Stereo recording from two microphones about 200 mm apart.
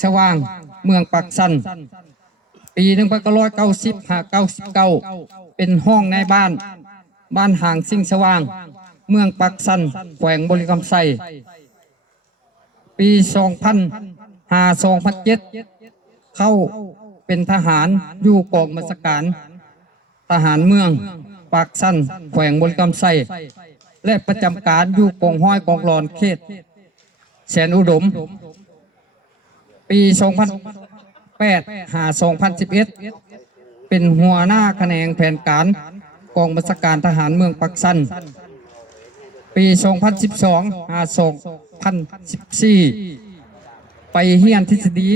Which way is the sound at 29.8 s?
50° right (ahead or behind).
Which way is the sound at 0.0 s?
40° right (ahead or behind).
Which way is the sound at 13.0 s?
45° right (ahead or behind).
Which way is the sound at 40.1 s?
55° right (ahead or behind).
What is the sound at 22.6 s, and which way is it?
A man's voice, 45° right (ahead or behind).